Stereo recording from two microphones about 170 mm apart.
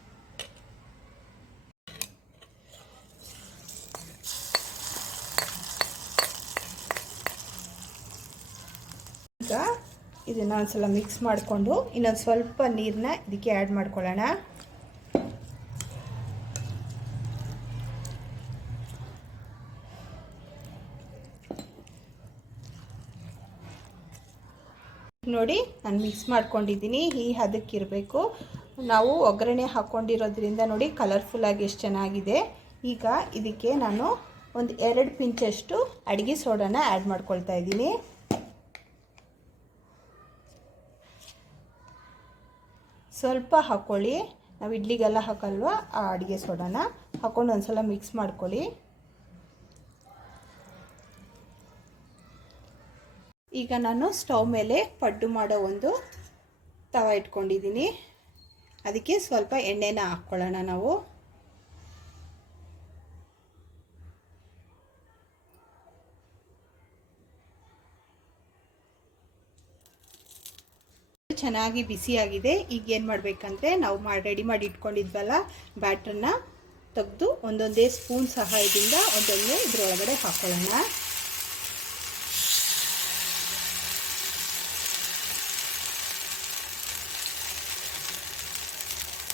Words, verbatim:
ಈಗ ಇದನ್ನು ಒಂದ್ಸಲ ಮಿಕ್ಸ್ ಮಾಡಿಕೊಂಡು ಇನ್ನೊಂದು ಸ್ವಲ್ಪ ನೀರನ್ನ ಇದಕ್ಕೆ ಆ್ಯಡ್ ಮಾಡ್ಕೊಳ್ಳೋಣ. ನೋಡಿ ನಾನು ಮಿಕ್ಸ್ ಮಾಡ್ಕೊಂಡಿದ್ದೀನಿ. ಈ ಹದಕ್ಕಿರಬೇಕು. ನಾವು ಒಗ್ಗರಣೆ ಹಾಕ್ಕೊಂಡಿರೋದ್ರಿಂದ ನೋಡಿ ಕಲರ್ಫುಲ್ಲಾಗಿ ಎಷ್ಟು ಚೆನ್ನಾಗಿದೆ. ಈಗ ಇದಕ್ಕೆ ನಾನು ಒಂದು ಎರಡು ಪಿಂಚಷ್ಟು ಅಡುಗೆ ಸೋಡಾನ ಆ್ಯಡ್ ಮಾಡ್ಕೊಳ್ತಾ ಇದ್ದೀನಿ. ಸ್ವಲ್ಪ ಹಾಕ್ಕೊಳ್ಳಿ, ನಾವು ಇಡ್ಲಿಗೆಲ್ಲ ಹಾಕಲ್ವ ಆ ಅಡುಗೆ ಸೋಡಾನ ಹಾಕ್ಕೊಂಡು ಒಂದು ಸಲ ಮಿಕ್ಸ್ ಮಾಡ್ಕೊಳ್ಳಿ. ಈಗ ನಾನು ಸ್ಟವ್ ಮೇಲೆ ಪಡ್ಡು ಮಾಡೋ ಒಂದು ತವ ಇಟ್ಕೊಂಡಿದ್ದೀನಿ. ಅದಕ್ಕೆ ಸ್ವಲ್ಪ ಎಣ್ಣೆನ ಹಾಕ್ಕೊಳ್ಳೋಣ ನಾವು. ಚೆನ್ನಾಗಿ ಬಿಸಿಯಾಗಿದೆ. ಈಗ ಏನು ಮಾಡಬೇಕಂದ್ರೆ ನಾವು ಮಾಡಿ ರೆಡಿ ಮಾಡಿ ಇಟ್ಕೊಂಡಿದ್ವಲ್ಲ ಬ್ಯಾಟ್ರನ್ನ ತೆಗೆದು ಒಂದೊಂದೇ ಸ್ಪೂನ್ ಸಹಾಯದಿಂದ ಒಂದೊಂದೇ ಇದರೊಳಗಡೆ ಹಾಕ್ಕೊಳ್ಳೋಣ.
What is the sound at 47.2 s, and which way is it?
A woman's voice, 5° left (ahead or behind).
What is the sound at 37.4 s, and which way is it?
A woman's voice, 15° left (ahead or behind).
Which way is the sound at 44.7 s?
Centre (ahead or behind).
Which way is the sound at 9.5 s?
10° left (ahead or behind).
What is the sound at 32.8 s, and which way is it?
A woman's voice, 10° left (ahead or behind).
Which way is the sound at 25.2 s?
Centre (ahead or behind).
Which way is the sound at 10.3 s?
15° left (ahead or behind).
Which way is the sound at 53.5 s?
30° right (ahead or behind).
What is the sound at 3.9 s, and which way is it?
Stir, centre (ahead or behind).